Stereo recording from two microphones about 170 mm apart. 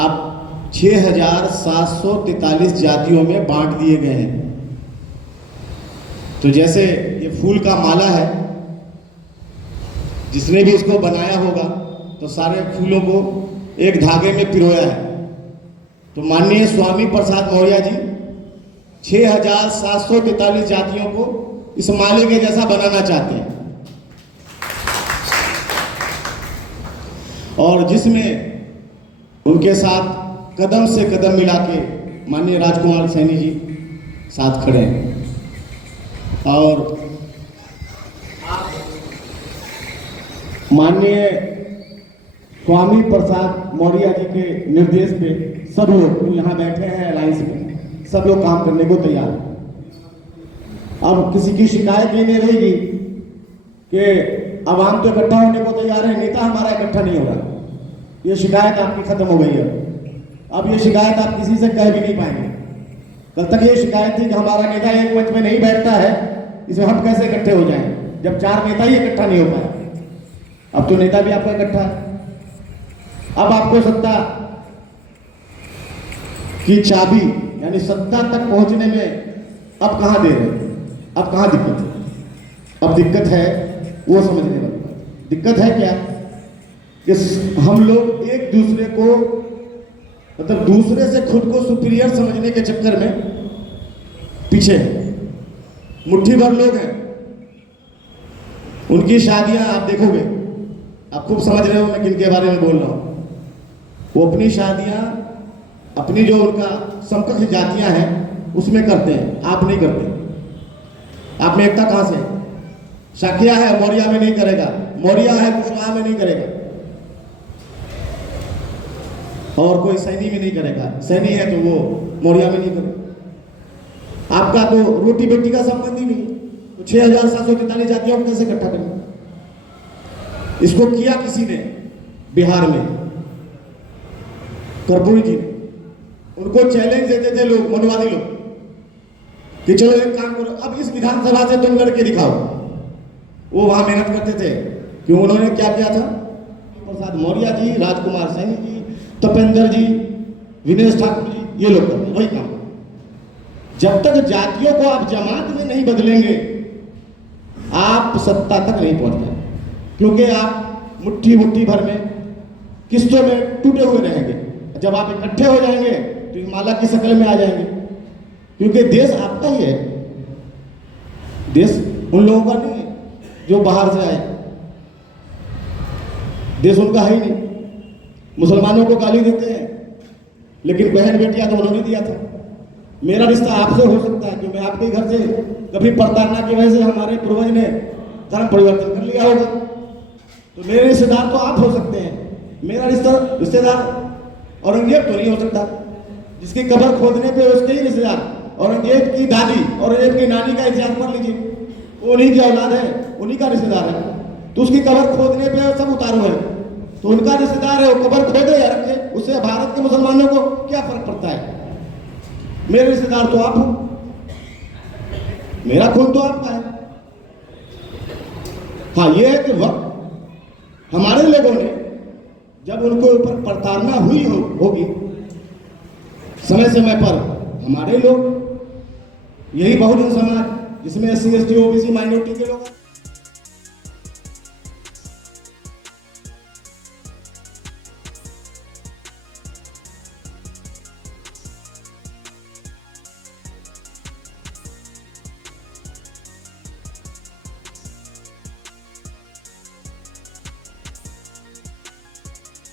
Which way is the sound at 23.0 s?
55° right (ahead or behind).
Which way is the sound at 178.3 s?
45° right (ahead or behind).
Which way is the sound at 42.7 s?
40° right (ahead or behind).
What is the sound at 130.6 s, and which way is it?
A man's voice, 55° right (ahead or behind).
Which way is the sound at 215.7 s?
45° right (ahead or behind).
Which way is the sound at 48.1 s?
40° right (ahead or behind).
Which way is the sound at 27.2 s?
55° right (ahead or behind).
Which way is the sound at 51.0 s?
40° right (ahead or behind).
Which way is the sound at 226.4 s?
45° right (ahead or behind).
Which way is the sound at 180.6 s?
50° right (ahead or behind).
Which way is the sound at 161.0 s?
45° right (ahead or behind).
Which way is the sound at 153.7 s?
45° right (ahead or behind).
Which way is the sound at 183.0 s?
40° right (ahead or behind).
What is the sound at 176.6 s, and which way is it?
A man's voice, 45° right (ahead or behind).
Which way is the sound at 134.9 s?
55° right (ahead or behind).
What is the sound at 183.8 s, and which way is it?
A man's voice, 40° right (ahead or behind).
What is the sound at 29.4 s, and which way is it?
A man's voice, 55° right (ahead or behind).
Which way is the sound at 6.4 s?
55° right (ahead or behind).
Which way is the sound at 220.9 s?
45° right (ahead or behind).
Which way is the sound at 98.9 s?
55° right (ahead or behind).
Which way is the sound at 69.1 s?
40° right (ahead or behind).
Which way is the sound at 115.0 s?
55° right (ahead or behind).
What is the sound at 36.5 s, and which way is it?
A man's voice, 55° right (ahead or behind).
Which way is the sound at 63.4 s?
40° right (ahead or behind).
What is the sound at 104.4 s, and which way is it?
A man's voice, 55° right (ahead or behind).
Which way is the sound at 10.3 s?
55° right (ahead or behind).